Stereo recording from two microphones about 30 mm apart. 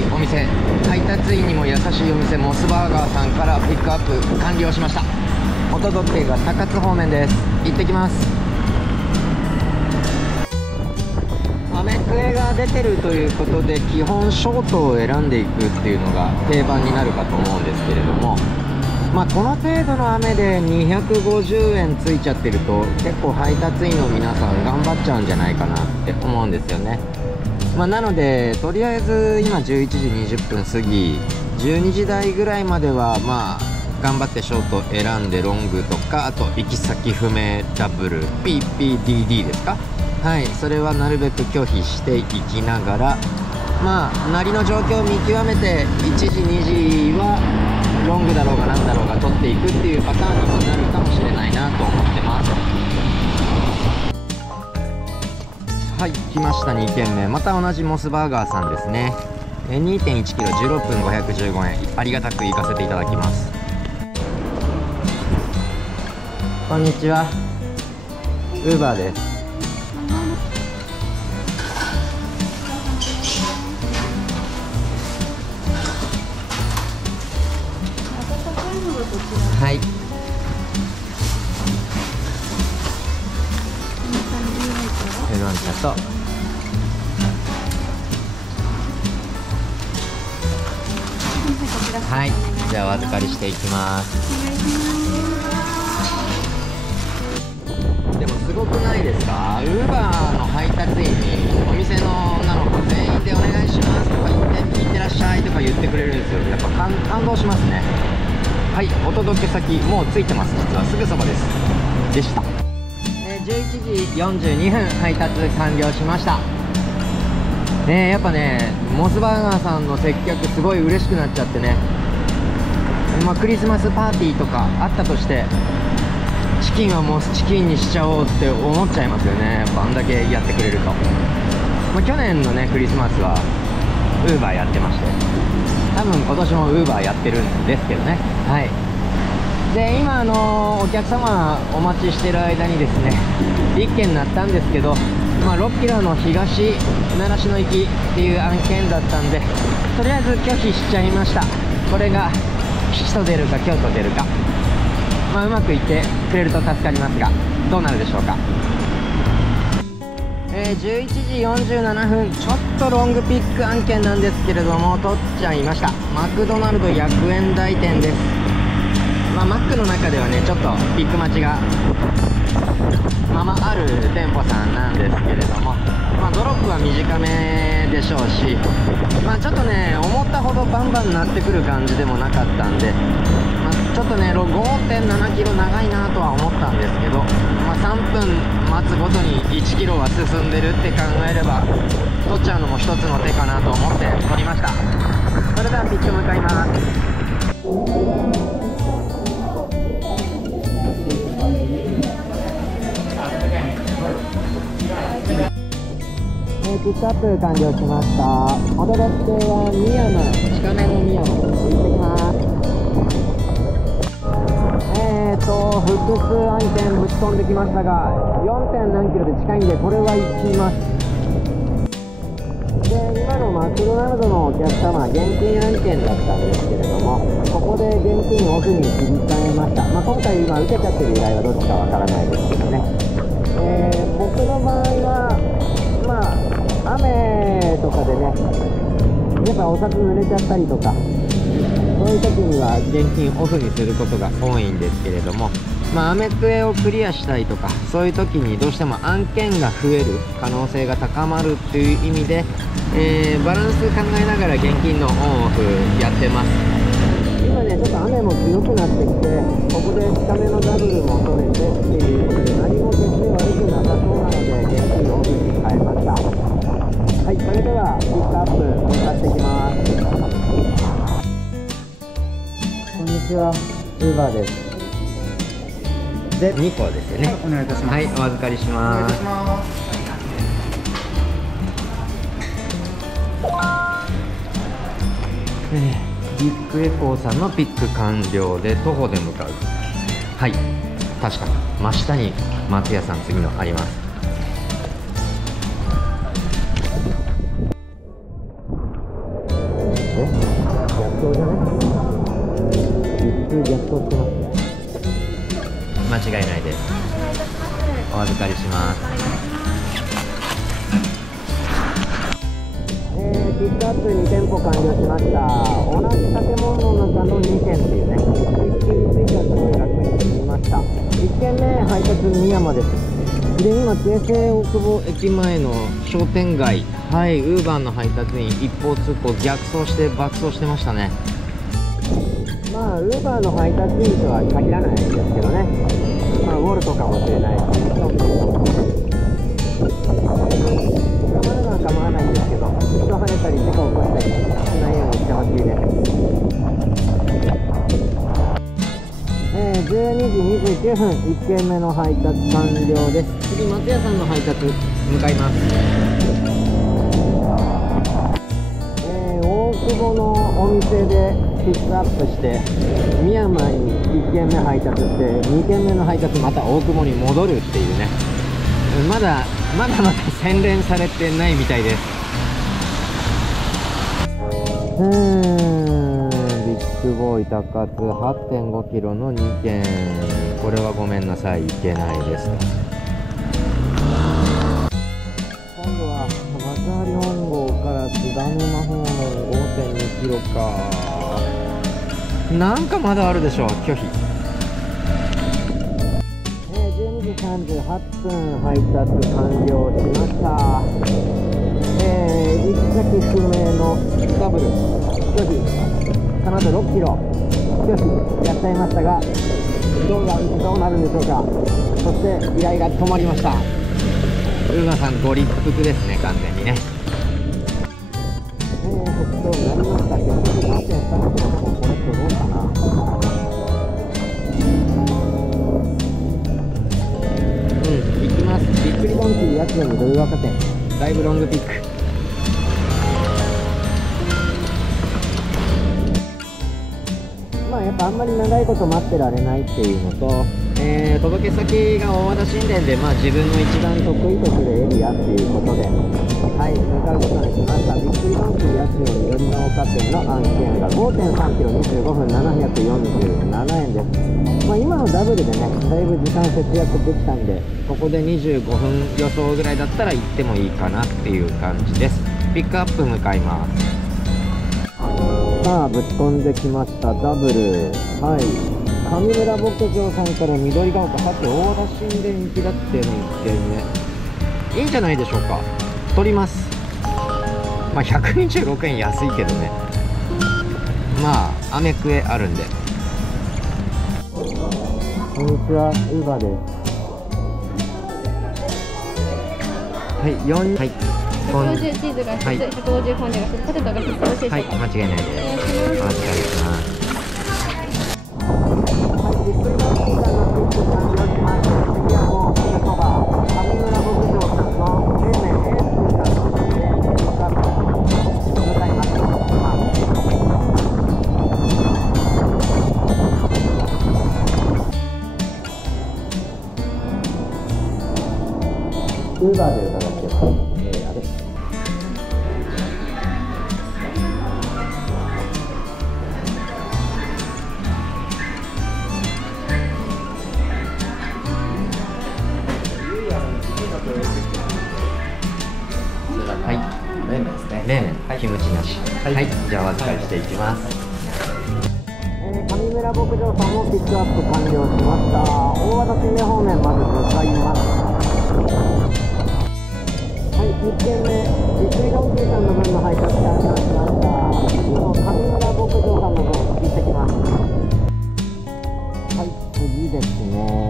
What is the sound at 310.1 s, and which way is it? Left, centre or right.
Music, centre.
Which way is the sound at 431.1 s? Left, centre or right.
Centre.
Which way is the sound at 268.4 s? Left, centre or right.
Left.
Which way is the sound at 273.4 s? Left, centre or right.
Left.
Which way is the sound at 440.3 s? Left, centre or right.
Left.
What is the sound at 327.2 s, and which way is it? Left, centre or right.
Speech, centre.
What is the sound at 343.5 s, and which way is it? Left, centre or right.
Speech, left.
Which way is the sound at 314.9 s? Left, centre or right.
Centre.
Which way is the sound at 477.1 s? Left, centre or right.
Centre.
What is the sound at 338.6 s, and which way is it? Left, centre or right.
Music, left.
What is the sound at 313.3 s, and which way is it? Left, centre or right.
Speech, left.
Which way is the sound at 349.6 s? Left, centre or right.
Left.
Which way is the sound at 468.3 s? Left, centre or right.
Left.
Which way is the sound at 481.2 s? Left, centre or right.
Centre.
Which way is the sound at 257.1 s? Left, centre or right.
Centre.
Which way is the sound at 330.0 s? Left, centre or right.
Centre.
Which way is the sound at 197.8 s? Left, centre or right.
Left.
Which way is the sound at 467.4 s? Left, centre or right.
Left.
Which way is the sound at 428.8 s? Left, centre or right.
Centre.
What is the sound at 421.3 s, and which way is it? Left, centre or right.
Music, left.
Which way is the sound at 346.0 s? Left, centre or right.
Left.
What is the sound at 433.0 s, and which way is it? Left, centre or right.
Music, centre.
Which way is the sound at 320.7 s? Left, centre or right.
Left.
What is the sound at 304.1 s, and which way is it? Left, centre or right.
Music, left.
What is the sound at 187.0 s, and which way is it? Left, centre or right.
Music, centre.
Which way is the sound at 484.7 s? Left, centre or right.
Left.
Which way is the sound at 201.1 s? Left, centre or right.
Left.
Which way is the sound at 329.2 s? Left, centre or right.
Centre.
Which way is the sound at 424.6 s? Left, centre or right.
Left.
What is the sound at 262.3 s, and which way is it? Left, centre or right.
Music, left.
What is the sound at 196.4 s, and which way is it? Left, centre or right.
Speech, left.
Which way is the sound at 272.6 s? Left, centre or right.
Left.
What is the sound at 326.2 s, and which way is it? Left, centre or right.
Speech, centre.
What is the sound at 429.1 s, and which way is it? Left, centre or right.
Music, left.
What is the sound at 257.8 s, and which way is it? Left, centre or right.
Music, left.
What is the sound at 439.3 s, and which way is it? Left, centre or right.
Speech, left.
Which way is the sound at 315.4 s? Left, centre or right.
Left.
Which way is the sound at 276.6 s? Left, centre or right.
Centre.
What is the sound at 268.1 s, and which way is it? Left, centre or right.
Music, centre.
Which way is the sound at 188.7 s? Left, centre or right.
Centre.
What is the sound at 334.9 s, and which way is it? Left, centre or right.
Speech, left.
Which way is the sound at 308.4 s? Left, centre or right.
Centre.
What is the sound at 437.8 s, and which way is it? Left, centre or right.
Music, left.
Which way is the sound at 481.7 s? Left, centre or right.
Centre.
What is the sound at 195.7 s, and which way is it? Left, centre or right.
Speech, centre.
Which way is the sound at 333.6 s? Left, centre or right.
Centre.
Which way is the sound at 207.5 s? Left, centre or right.
Left.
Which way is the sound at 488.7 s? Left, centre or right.
Left.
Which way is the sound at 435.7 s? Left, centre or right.
Centre.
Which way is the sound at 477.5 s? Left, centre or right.
Centre.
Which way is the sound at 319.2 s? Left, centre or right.
Left.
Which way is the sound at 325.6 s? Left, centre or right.
Centre.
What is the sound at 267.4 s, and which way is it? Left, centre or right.
Music, left.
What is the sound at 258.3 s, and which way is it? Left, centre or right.
Speech, left.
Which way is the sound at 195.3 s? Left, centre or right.
Left.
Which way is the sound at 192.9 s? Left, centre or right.
Centre.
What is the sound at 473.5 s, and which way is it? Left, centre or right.
Speech, centre.